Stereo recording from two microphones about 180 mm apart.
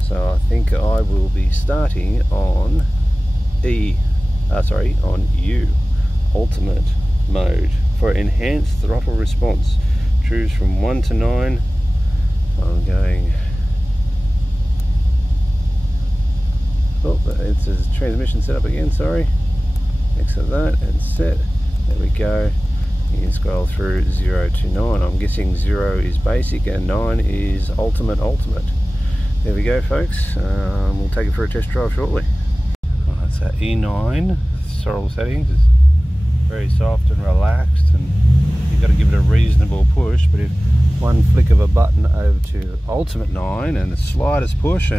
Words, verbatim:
So I think I will be starting on E, uh, sorry, on U, ultimate mode. For enhanced throttle response, choose from one to nine. I'm going, oh, it says transmission setup again, sorry. Exit that and set, there we go. You can scroll through zero to nine. I'm guessing zero is basic and nine is ultimate ultimate. There we go, folks. Um, we'll take it for a test drive shortly. Alright, so E nine, throttle settings, is very soft and relaxed, and you've got to give it a reasonable push, but if one flick of a button over to ultimate nine and the slightest push, and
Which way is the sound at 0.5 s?
10° left (ahead or behind).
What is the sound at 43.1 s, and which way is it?
Speech, 10° left (ahead or behind).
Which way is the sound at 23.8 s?
5° left (ahead or behind).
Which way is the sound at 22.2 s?
5° left (ahead or behind).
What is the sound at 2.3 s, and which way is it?
Speech, 15° left (ahead or behind).